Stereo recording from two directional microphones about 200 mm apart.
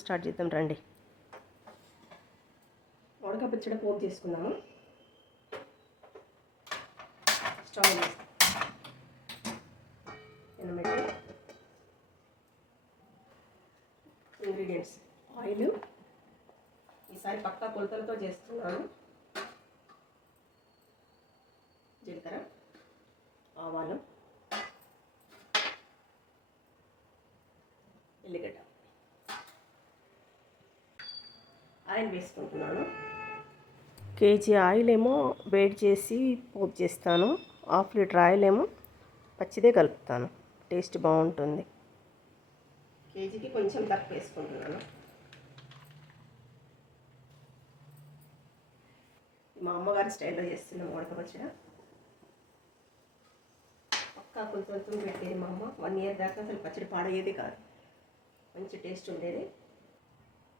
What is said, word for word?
Start చేద్దాం రండి. ఉడక పచ్చడి పోపు చేసుకుందాము. స్టవ్ ఎనబెట్టి ఇంగ్రీడియంట్స్ ఆయిల్ ఈసారి పక్కా కొలతలతో చేస్తున్నాను. జీలకర్ర, ఆవాలు, ఎల్లిగడ్డ, ఆయిల్ వేసుకుంటున్నాను. కేజీ ఆయిల్ ఏమో వేడి చేసి పోపు చేస్తాను. హాఫ్ లీటర్ ఆయిల్ ఏమో పచ్చిదే కలుపుతాను. టేస్ట్ బాగుంటుంది. కేజీకి కొంచెం తక్కువ వేసుకుంటున్నాను. మా అమ్మగారి స్టైల్లో చేస్తున్నాము ఉడక పచ్చడి. పక్కా కొంచెం పెట్టేది మా అమ్మ. వన్ ఇయర్ దాకా అసలు పచ్చడి పాడయ్యేది కాదు. మంచి టేస్ట్ ఉండేది.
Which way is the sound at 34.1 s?
Centre (ahead or behind).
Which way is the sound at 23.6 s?
40° left (ahead or behind).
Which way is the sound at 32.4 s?
35° left (ahead or behind).